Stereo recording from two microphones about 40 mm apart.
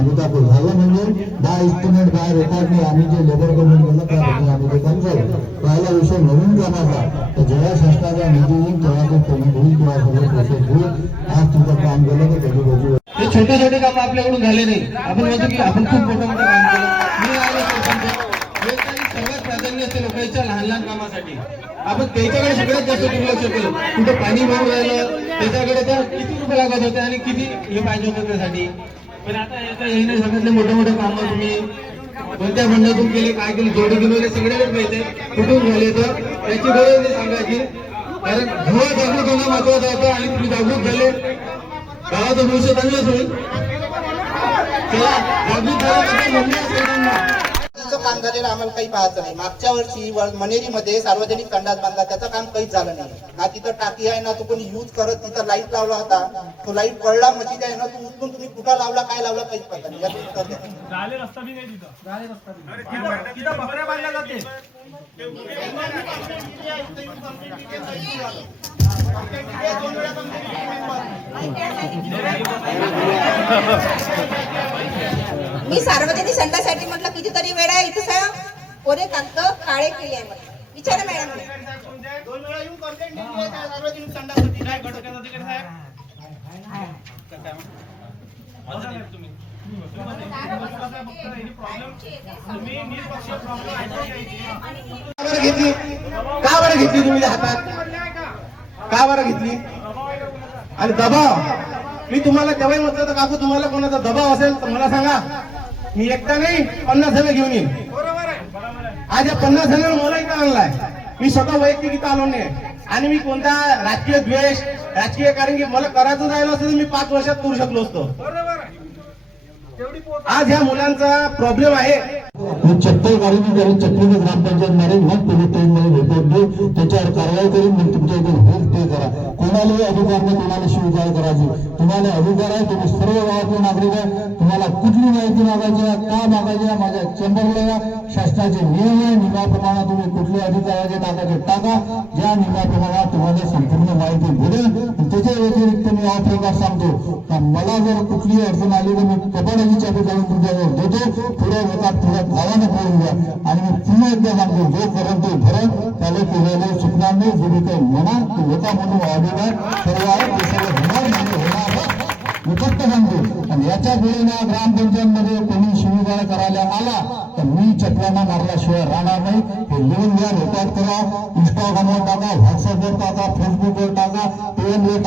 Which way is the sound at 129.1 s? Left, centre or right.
Right.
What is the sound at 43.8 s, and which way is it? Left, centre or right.
Chatter, centre.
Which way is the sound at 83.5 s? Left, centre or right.
Centre.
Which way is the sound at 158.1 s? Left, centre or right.
Right.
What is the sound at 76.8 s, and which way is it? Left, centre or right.
Speech, left.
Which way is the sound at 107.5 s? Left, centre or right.
Centre.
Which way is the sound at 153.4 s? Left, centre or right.
Right.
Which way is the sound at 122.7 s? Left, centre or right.
Right.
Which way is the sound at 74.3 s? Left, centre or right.
Centre.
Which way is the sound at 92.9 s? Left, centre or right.
Centre.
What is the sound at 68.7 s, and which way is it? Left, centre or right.
Music, left.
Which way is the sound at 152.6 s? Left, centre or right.
Right.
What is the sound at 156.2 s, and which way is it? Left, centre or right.
Speech, right.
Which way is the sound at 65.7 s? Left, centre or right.
Centre.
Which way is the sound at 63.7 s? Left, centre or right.
Centre.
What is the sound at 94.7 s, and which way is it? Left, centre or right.
Speech, centre.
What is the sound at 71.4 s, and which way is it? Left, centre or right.
Speech, left.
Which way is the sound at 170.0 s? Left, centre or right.
Right.